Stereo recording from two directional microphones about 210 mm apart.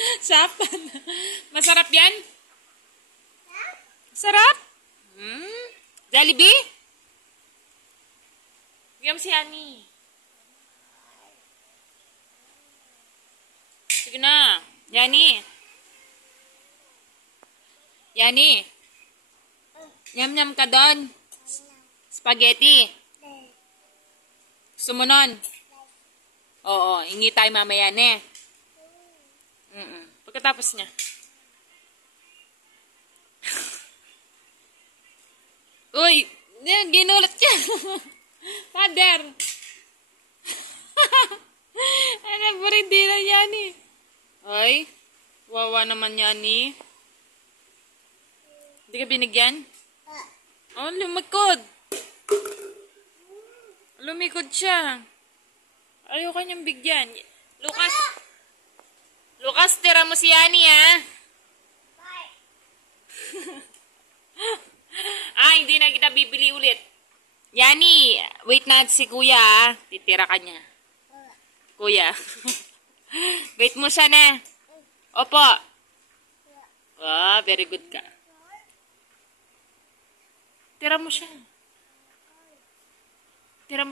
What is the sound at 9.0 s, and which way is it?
A woman's voice, 10° left (ahead or behind).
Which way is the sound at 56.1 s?
40° left (ahead or behind).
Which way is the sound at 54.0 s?
20° left (ahead or behind).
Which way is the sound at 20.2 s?
50° left (ahead or behind).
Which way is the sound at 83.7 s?
30° left (ahead or behind).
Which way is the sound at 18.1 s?
45° left (ahead or behind).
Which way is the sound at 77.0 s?
35° left (ahead or behind).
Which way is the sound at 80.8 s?
30° left (ahead or behind).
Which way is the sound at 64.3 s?
30° left (ahead or behind).